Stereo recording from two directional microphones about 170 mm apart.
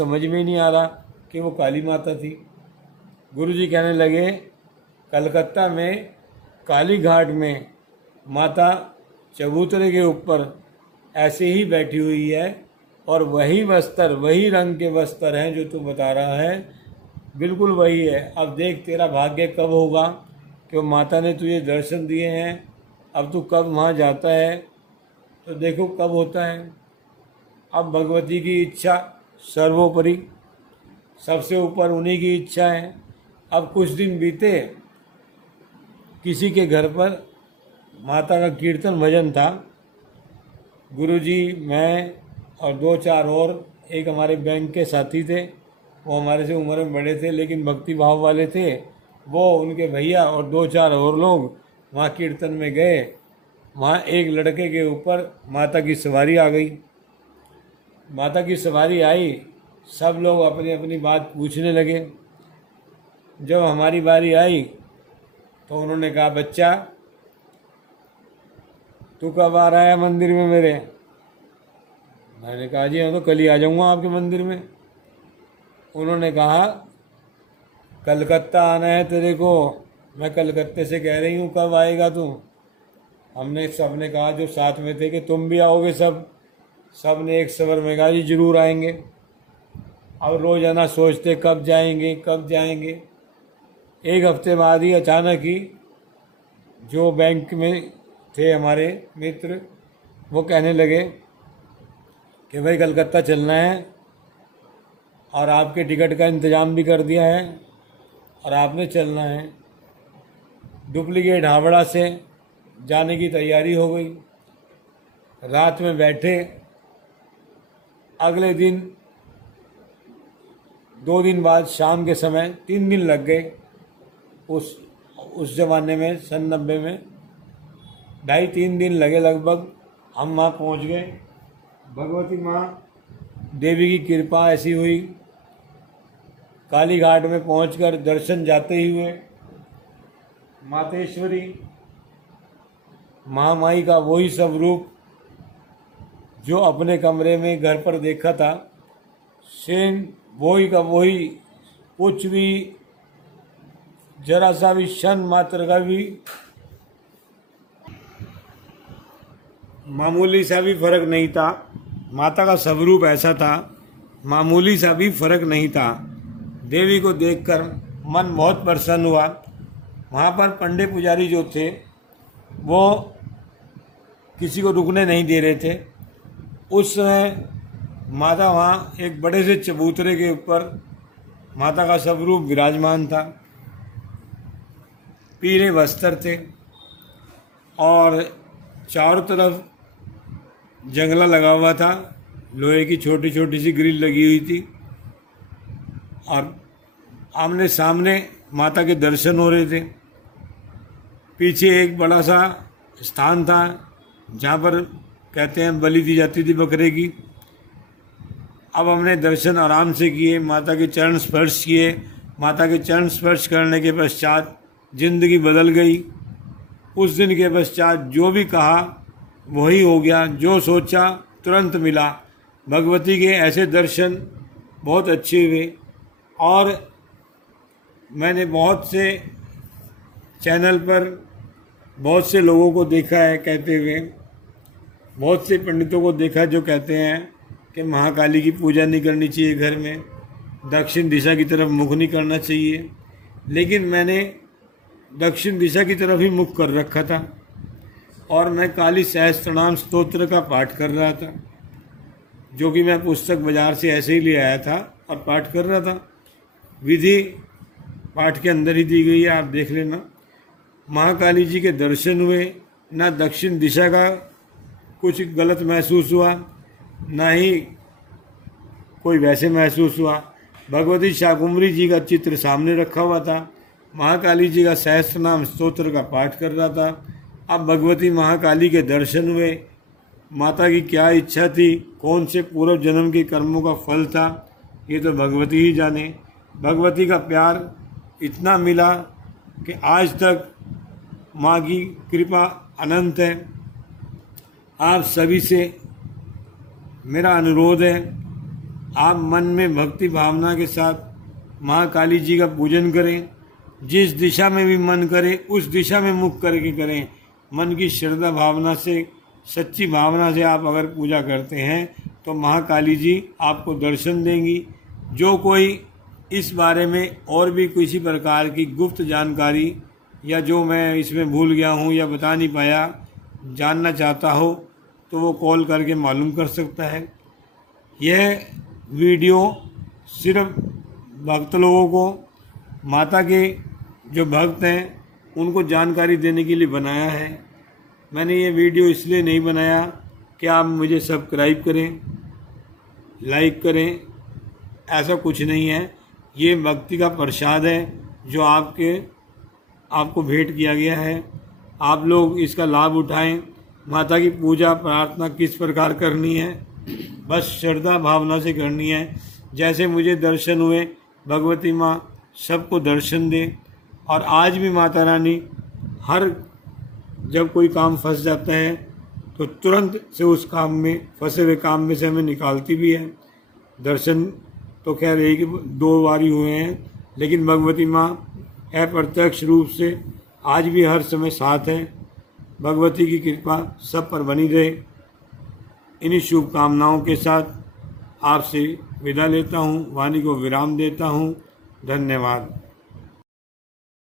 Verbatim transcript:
समझ में नहीं आ रहा कि वो काली माता थी। गुरुजी कहने लगे कलकत्ता में काली घाट में माता चबूतरे के ऊपर ऐसे ही बैठी हुई है और वही वस्त्र, वही रंग के वस्त्र हैं जो तू बता रहा है, बिल्कुल वही है। अब देख तेरा भाग्य कब होगा कि वो माता ने तुझे दर्शन दिए हैं, अब तू कब वहाँ जाता है तो देखो कब होता है। अब भगवती की इच्छा सर्वोपरि, सबसे ऊपर उन्हीं की इच्छा है। अब कुछ दिन बीते, किसी के घर पर माता का कीर्तन भजन था। गुरुजी, मैं और दो चार और, एक हमारे बैंक के साथी थे, वो हमारे से उम्र में बड़े थे लेकिन भक्ति भाव वाले थे, वो उनके भैया और दो चार और लोग वहाँ कीर्तन में गए। वहाँ एक लड़के के ऊपर माता की सवारी आ गई। माता की सवारी आई, सब लोग अपनी अपनी बात पूछने लगे। जब हमारी बारी आई तो उन्होंने कहा, बच्चा तू कब आ रहा है मंदिर में मेरे? मैंने कहा जी मैं तो कल ही आ जाऊँगा आपके मंदिर में। उन्होंने कहा कलकत्ता आना है तेरे को, मैं कलकत्ते से कह रही हूँ, कब आएगा तू? हमने सब ने कहा जो साथ में थे कि तुम भी आओगे सब सब ने एक सवर में कहा जी ज़रूर आएंगे। अब रोज़ाना सोचते कब जाएंगे कब जाएंगे। एक हफ्ते बाद ही अचानक ही जो बैंक में थे हमारे मित्र, वो कहने लगे कि भाई कलकत्ता चलना है और आपके टिकट का इंतज़ाम भी कर दिया है और आपने चलना है। डुप्लीकेट हावड़ा से जाने की तैयारी हो गई। रात में बैठे, अगले दिन, दो दिन बाद शाम के समय तीन दिन लग गए। उस उस ज़माने में सन नब्बे में ढाई तीन दिन लगे लगभग। हम वहाँ पहुँच गए। भगवती माँ देवी की कृपा ऐसी हुई, काली घाट में पहुंचकर दर्शन जाते ही हुए मातेश्वरी महामाई का वही सब रूप जो अपने कमरे में घर पर देखा था, सेम वही का वही, कुछ भी जरा सा भी क्षण मात्र का भी मामूली सा भी फर्क नहीं था। माता का स्वरूप ऐसा था, मामूली सा भी फर्क नहीं था। देवी को देखकर मन बहुत प्रसन्न हुआ। वहाँ पर पंडित पुजारी जो थे वो किसी को रुकने नहीं दे रहे थे। उस समय माता वहाँ एक बड़े से चबूतरे के ऊपर माता का स्वरूप विराजमान था। पीले वस्त्र थे और चारों तरफ जंगला लगा हुआ था, लोहे की छोटी छोटी सी ग्रिल लगी हुई थी और आमने सामने माता के दर्शन हो रहे थे। पीछे एक बड़ा सा स्थान था जहाँ पर कहते हैं बलि दी जाती थी बकरे की। अब हमने दर्शन आराम से किए, माता के चरण स्पर्श किए। माता के चरण स्पर्श करने के पश्चात जिंदगी बदल गई। उस दिन के पश्चात जो भी कहा वही हो गया, जो सोचा तुरंत मिला। भगवती के ऐसे दर्शन बहुत अच्छे हुए। और मैंने बहुत से चैनल पर बहुत से लोगों को देखा है कहते हुए, बहुत से पंडितों को देखा जो कहते हैं कि महाकाली की पूजा नहीं करनी चाहिए, घर में दक्षिण दिशा की तरफ मुख नहीं करना चाहिए। लेकिन मैंने दक्षिण दिशा की तरफ ही मुख कर रखा था और मैं काली सहस्त्रनाम स्तोत्र का पाठ कर रहा था, जो कि मैं पुस्तक बाज़ार से ऐसे ही ले आया था और पाठ कर रहा था। विधि पाठ के अंदर ही दी गई है, आप देख लेना। महाकाली जी के दर्शन हुए, ना दक्षिण दिशा का कुछ गलत महसूस हुआ, ना ही कोई वैसे महसूस हुआ। भगवती शाकुंभरी जी का चित्र सामने रखा हुआ था, महाकाली जी का सहस्त्रनाम स्तोत्र का पाठ कर रहा था। अब भगवती महाकाली के दर्शन हुए। माता की क्या इच्छा थी, कौन से पूर्व जन्म के कर्मों का फल था, ये तो भगवती ही जाने। भगवती का प्यार इतना मिला कि आज तक माँ की कृपा अनंत है। आप सभी से मेरा अनुरोध है, आप मन में भक्ति भावना के साथ महाकाली जी का पूजन करें। जिस दिशा में भी मन करे उस दिशा में मुख करके करें। मन की श्रद्धा भावना से, सच्ची भावना से आप अगर पूजा करते हैं तो महाकाली जी आपको दर्शन देंगी। जो कोई इस बारे में और भी किसी प्रकार की गुप्त जानकारी या जो मैं इसमें भूल गया हूँ या बता नहीं पाया, जानना चाहता हो तो वो कॉल करके मालूम कर सकता है। यह वीडियो सिर्फ भक्त लोगों को, माता के जो भक्त हैं उनको जानकारी देने के लिए बनाया है। मैंने ये वीडियो इसलिए नहीं बनाया कि आप मुझे सब्सक्राइब करें, लाइक करें, ऐसा कुछ नहीं है। ये भक्ति का प्रसाद है जो आपके आपको भेंट किया गया है। आप लोग इसका लाभ उठाएं। माता की पूजा प्रार्थना किस प्रकार करनी है, बस श्रद्धा भावना से करनी है। जैसे मुझे दर्शन हुए, भगवती माँ सबको दर्शन दे। और आज भी माता रानी हर जब कोई काम फंस जाता है तो तुरंत से उस काम में, फंसे हुए काम में से हमें निकालती भी है। दर्शन तो खैर एक दो बार ही हुए हैं, लेकिन भगवती माँ अप्रत्यक्ष रूप से आज भी हर समय साथ है। भगवती की कृपा सब पर बनी रहे। इन्हीं शुभकामनाओं के साथ आपसे विदा लेता हूँ, वाणी को विराम देता हूँ। धन्यवाद।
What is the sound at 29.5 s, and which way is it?
Speech, 90° right.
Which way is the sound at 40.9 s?
90° right.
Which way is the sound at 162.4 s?
65° left (ahead or behind).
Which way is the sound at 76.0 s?
90° right.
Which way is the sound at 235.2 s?
50° left (ahead or behind).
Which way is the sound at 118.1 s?
90° right.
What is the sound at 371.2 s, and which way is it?
A man's voice, 30° left (ahead or behind).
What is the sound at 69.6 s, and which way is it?
A man's voice, 90° right.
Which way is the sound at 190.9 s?
70° left (ahead or behind).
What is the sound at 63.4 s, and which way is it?
Speech, 85° right.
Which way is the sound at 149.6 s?
90° right.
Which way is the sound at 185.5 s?
75° left (ahead or behind).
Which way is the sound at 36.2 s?
90° right.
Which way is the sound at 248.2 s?
65° left (ahead or behind).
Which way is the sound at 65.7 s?
90° right.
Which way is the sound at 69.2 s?
90° right.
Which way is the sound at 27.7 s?
90° right.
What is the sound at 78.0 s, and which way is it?
A man's voice, 85° right.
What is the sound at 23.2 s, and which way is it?
Speech, 90° right.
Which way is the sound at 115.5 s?
90° right.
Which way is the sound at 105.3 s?
90° right.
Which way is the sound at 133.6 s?
90° right.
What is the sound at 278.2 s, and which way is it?
A man's voice, 80° left.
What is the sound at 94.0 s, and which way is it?
A man's voice, 90° right.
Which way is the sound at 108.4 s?
90° right.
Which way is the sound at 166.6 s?
90° left.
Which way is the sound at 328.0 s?
50° left (ahead or behind).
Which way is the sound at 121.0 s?
90° right.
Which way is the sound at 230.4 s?
70° left (ahead or behind).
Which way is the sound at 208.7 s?
70° left (ahead or behind).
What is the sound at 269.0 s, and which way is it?
A man's voice, 60° left (ahead or behind).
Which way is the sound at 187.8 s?
70° left (ahead or behind).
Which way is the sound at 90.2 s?
90° right.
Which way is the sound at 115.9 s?
90° right.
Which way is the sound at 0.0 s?
90° right.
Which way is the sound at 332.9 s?
60° left (ahead or behind).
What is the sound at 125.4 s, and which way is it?
A man's voice, 90° right.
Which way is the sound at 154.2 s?
90° right.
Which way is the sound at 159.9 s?
60° right (ahead or behind).